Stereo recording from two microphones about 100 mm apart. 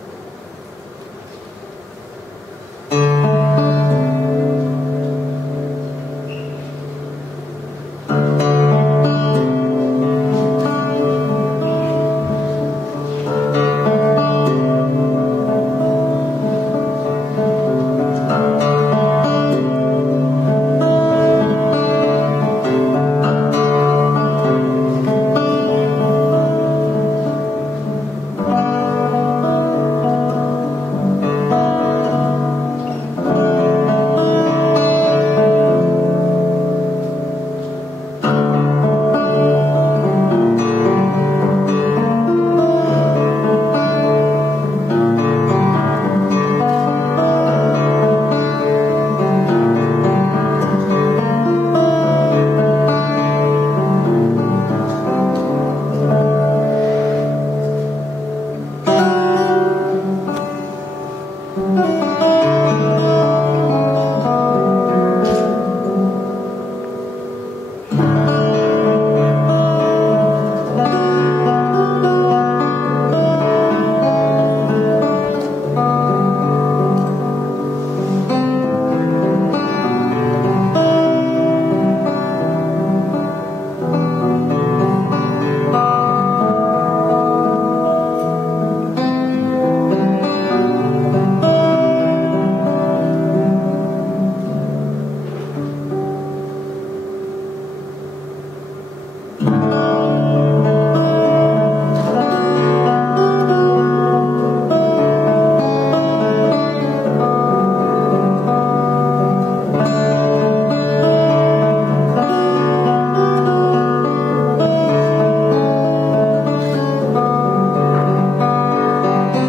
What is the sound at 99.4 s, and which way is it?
Music, 20° left (ahead or behind).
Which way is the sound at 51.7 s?
20° left (ahead or behind).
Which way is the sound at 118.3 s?
20° left (ahead or behind).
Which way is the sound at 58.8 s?
20° left (ahead or behind).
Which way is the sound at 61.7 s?
20° left (ahead or behind).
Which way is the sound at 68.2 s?
20° left (ahead or behind).